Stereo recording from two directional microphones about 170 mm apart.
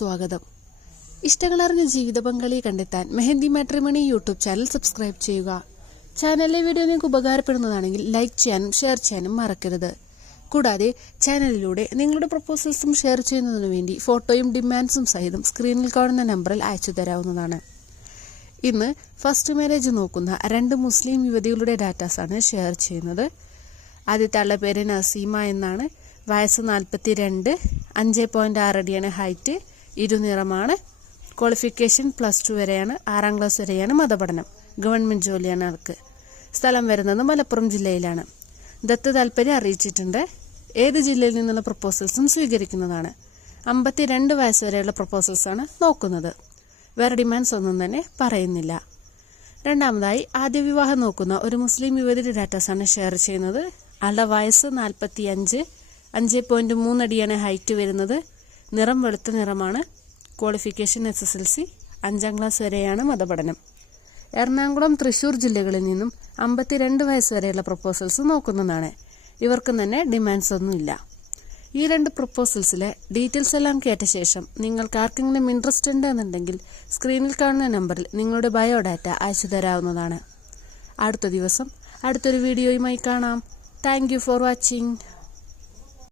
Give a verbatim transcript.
സ്വാഗതം. ഇഷ്ടങ്ങളറിഞ്ഞ ജീവിത പങ്കാളിയെ കണ്ടെത്താൻ mehndi matrimony YouTube channel subscribe ചെയ്യുക. ചാനലിലെ വീഡിയോ നിങ്ങൾക്ക് ഉപകാരപ്പെടുന്നതാണെങ്കിൽ ലൈക്ക് ചെയ്യാനും ഷെയർ ചെയ്യാനും മറക്കരുത്. കൂടാതെ ചാനലിലൂടെ നിങ്ങളുടെ പ്രപ്പോസൽസും ഷെയർ ചെയ്യുന്നതിനു വേണ്ടി ഫോട്ടോയും ഡിമാൻഡ്സും സഹിതം സ്ക്രീനിൽ കാണുന്ന നമ്പറിൽ അയച്ചു തരാവുന്നതാണ്. ഇന്ന് ഫസ്റ്റ് മാരേജ് നോക്കുന്ന രണ്ട് മുസ്ലിം യുവതികളുടെ ഡാറ്റാസാണ് ഷെയർ ചെയ്യുന്നത്. ആദ്യത്തെ ആളുടെ പേര് നസീമ എന്നാണ്. വയസ്സ് നാൽപ്പത്തി രണ്ട്, അഞ്ച് പോയിന്റ് ആറ് അടിയാണ് ഹൈറ്റ്, ഇരുനിറമാണ്. ക്വാളിഫിക്കേഷൻ പ്ലസ് ടു വരെയാണ്, ആറാം ക്ലാസ് വരെയാണ് മതപഠനം. ഗവൺമെന്റ് ജോലിയാണ് ആൾക്ക്. സ്ഥലം വരുന്നത് മലപ്പുറം ജില്ലയിലാണ്. ദത്ത് താല്പര്യം അറിയിച്ചിട്ടുണ്ട്. ഏത് ജില്ലയിൽ നിന്നുള്ള പ്രപ്പോസൽസും സ്വീകരിക്കുന്നതാണ്. അമ്പത്തിരണ്ട് വയസ്സ് വരെയുള്ള പ്രപ്പോസൽസാണ് നോക്കുന്നത്. വേറെ ഡിമാൻഡ്സ് ഒന്നും തന്നെ പറയുന്നില്ല. രണ്ടാമതായി ആദ്യ വിവാഹം നോക്കുന്ന ഒരു മുസ്ലിം യുവതിയുടെ ഡാറ്റാസാണ് ഷെയർ ചെയ്യുന്നത്. ആളുടെ വയസ്സ് നാൽപ്പത്തി അഞ്ച്, അഞ്ച് പോയിന്റ് മൂന്നടിയാണ് ഹൈറ്റ് വരുന്നത്. നിറം വെളുത്ത നിറമാണ്. Qualification S S L C, അഞ്ചാം ക്ലാസ് വരെയാണ് മതപഠനം. എറണാകുളം, തൃശൂർ ജില്ലകളിൽ നിന്നും അമ്പത്തിരണ്ട് വയസ്സ് വരെയുള്ള പ്രപ്പോസൽസ് നോക്കുന്നതാണ്. ഇവർക്കും തന്നെ ഡിമാൻഡ്സ് ഒന്നുമില്ല. ഈ രണ്ട് പ്രപ്പോസൽസിലെ ഡീറ്റെയിൽസ് എല്ലാം കേട്ട ശേഷം നിങ്ങൾക്ക് ആർക്കെങ്കിലും ഇൻട്രസ്റ്റ് ഉണ്ട് എന്നുണ്ടെങ്കിൽ സ്ക്രീനിൽ കാണുന്ന നമ്പറിൽ നിങ്ങളുടെ ബയോഡാറ്റ അയച്ചു തരാവുന്നതാണ്. അടുത്ത ദിവസം അടുത്തൊരു വീഡിയോയുമായി കാണാം. Thank you for watching.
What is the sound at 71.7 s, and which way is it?
Speech, 25° left (ahead or behind).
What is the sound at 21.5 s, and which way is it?
Speech, 40° left (ahead or behind).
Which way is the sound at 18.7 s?
45° left (ahead or behind).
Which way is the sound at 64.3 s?
30° left (ahead or behind).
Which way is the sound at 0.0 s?
45° left (ahead or behind).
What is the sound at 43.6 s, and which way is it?
Speech, 40° left (ahead or behind).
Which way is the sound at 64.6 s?
25° left (ahead or behind).